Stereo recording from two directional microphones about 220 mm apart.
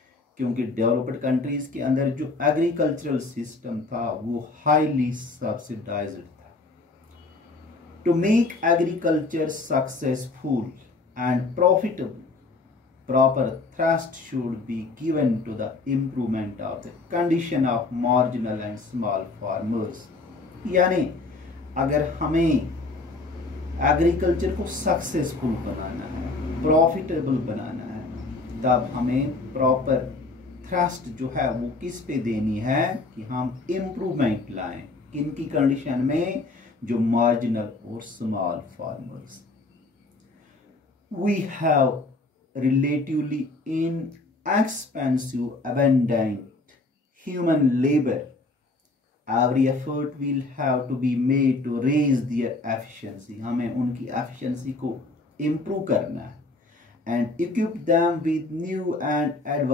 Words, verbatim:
क्योंकि developed countries के अंदर जो एग्रीकल्चरल सिस्टम था वो हाईली सब्सिडाइज्ड था। To make agriculture successful and profitable, proper thrust should be given to the improvement of the condition of marginal and small farmers। यानी अगर हमें एग्रीकल्चर को सक्सेसफुल बनाना है, प्रॉफिटेबल बनाना है, तब हमें प्रॉपर थ्रस्ट जो है वो किस पे देनी है कि हम इम्प्रूवमेंट लाएं, किन की कंडीशन में, जो मार्जिनल और small farmers. We have relatively inexpensive, abundant human labor. Every effort will have to be made to raise their efficiency. हमें उनकी efficiency को improve करना है and equip them with new and advanced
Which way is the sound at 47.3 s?
35° right (ahead or behind).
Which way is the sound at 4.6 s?
35° right (ahead or behind).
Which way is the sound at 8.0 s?
35° right (ahead or behind).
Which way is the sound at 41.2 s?
35° right (ahead or behind).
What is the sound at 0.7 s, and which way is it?
Speech, 35° right (ahead or behind).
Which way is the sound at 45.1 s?
40° right (ahead or behind).